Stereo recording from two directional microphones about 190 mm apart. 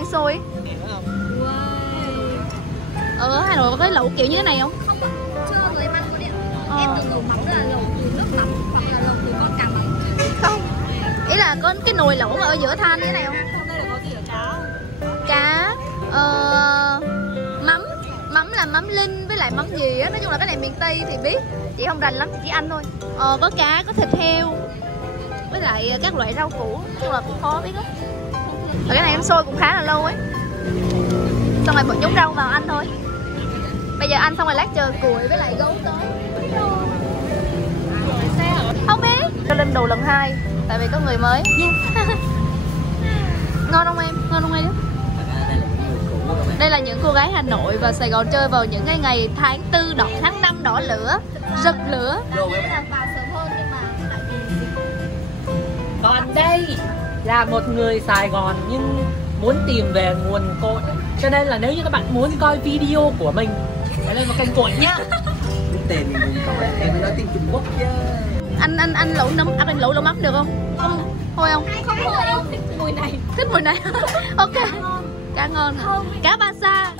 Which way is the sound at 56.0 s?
40° left (ahead or behind).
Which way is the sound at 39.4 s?
10° right (ahead or behind).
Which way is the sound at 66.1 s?
15° right (ahead or behind).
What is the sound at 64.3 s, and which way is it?
Speech, 20° left (ahead or behind).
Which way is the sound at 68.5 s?
20° right (ahead or behind).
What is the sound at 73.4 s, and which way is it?
Speech, 20° right (ahead or behind).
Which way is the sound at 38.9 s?
10° left (ahead or behind).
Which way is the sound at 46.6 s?
25° right (ahead or behind).